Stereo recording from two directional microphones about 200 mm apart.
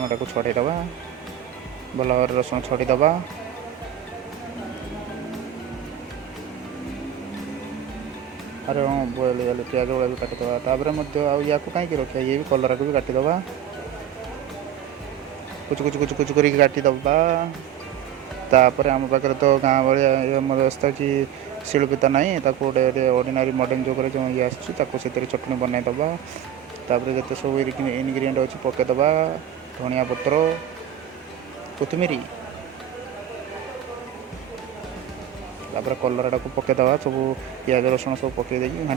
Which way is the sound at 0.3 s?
35° right (ahead or behind).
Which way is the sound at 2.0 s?
35° right (ahead or behind).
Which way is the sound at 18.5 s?
35° right (ahead or behind).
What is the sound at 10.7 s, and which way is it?
Speech, 25° right (ahead or behind).